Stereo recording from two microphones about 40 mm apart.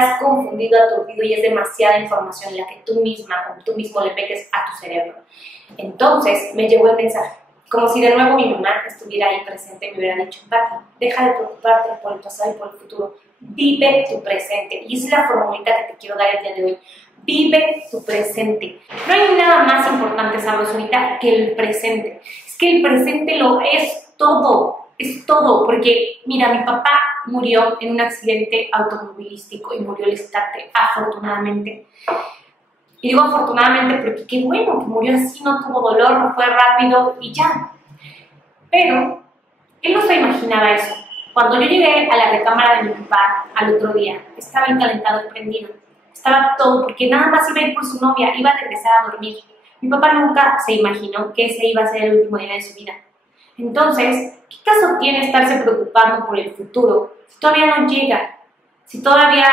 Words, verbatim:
has confundido, aturdido y es demasiada información la que tú misma o tú mismo le metes a tu cerebro. Entonces me llegó el mensaje, como si de nuevo mi mamá estuviera ahí presente y me hubiera dicho, Pati, deja de preocuparte por el pasado y por el futuro, vive tu presente. Y esa es la formulita que te quiero dar el día de hoy. Vive tu presente. No hay nada más importante, sabrosonita, que el presente. Es que el presente lo es todo, es todo. Porque, mira, mi papá murió en un accidente automovilístico y murió al instante, afortunadamente. Y digo afortunadamente porque qué bueno que murió así, no tuvo dolor, no fue rápido y ya. Pero él no se imaginaba eso. Cuando yo llegué a la recámara de mi papá al otro día, estaba encalentado y prendido. Estaba todo, porque nada más iba a ir por su novia, iba a regresar a dormir. Mi papá nunca se imaginó que ese iba a ser el último día de su vida. Entonces, ¿qué caso tiene estarse preocupando por el futuro si todavía no llega? Si todavía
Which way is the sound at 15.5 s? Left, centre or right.
Centre.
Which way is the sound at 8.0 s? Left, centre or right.
Right.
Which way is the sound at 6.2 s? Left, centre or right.
Centre.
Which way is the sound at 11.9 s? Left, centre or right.
Right.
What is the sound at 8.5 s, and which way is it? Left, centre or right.
A woman's voice, centre.